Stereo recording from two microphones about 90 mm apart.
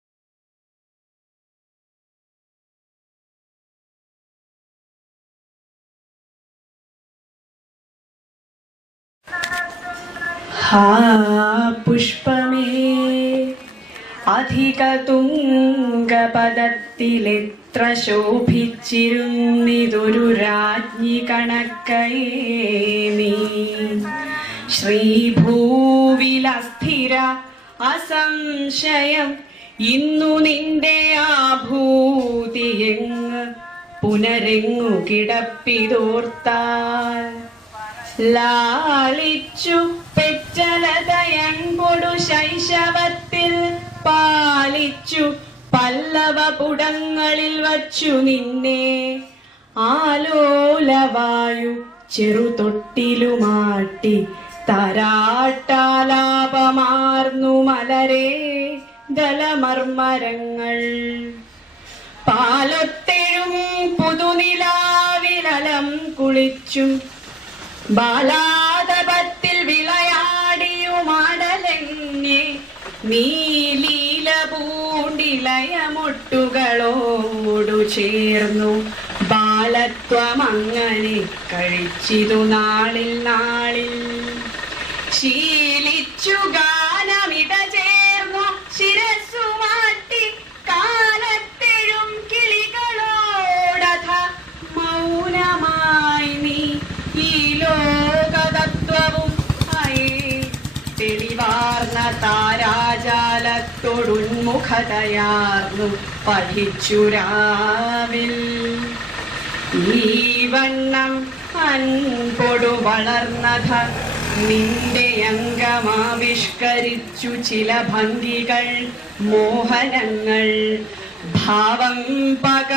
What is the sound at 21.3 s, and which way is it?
A woman's voice, 15° right (ahead or behind).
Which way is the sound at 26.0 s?
10° right (ahead or behind).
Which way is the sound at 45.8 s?
10° right (ahead or behind).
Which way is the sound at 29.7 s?
10° right (ahead or behind).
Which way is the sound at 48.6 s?
15° right (ahead or behind).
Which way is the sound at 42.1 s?
10° right (ahead or behind).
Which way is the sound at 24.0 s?
Centre (ahead or behind).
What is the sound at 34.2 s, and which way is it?
A woman's voice, 15° right (ahead or behind).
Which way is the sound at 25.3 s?
15° right (ahead or behind).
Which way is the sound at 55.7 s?
10° right (ahead or behind).